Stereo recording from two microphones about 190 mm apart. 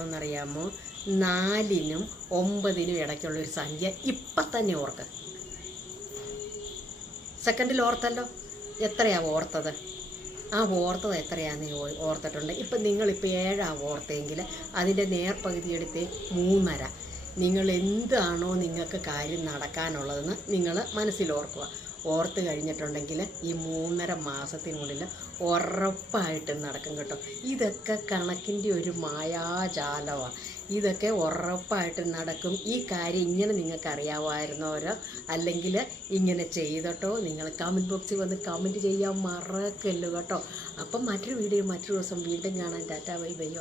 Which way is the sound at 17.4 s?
15° right (ahead or behind).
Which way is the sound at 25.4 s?
20° right (ahead or behind).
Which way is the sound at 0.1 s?
10° right (ahead or behind).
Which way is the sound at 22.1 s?
20° right (ahead or behind).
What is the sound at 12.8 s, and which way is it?
Speech, 15° right (ahead or behind).